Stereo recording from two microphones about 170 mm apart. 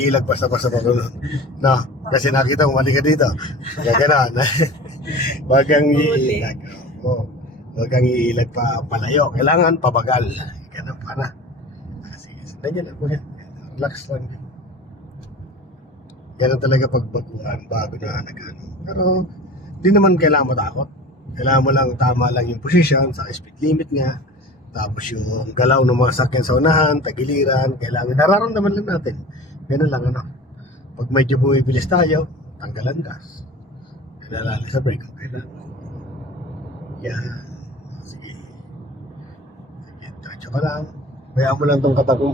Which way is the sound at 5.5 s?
50° left (ahead or behind).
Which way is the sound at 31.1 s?
30° left (ahead or behind).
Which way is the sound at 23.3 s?
50° left (ahead or behind).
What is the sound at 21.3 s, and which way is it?
A man's voice, 50° left (ahead or behind).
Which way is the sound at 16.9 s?
60° left (ahead or behind).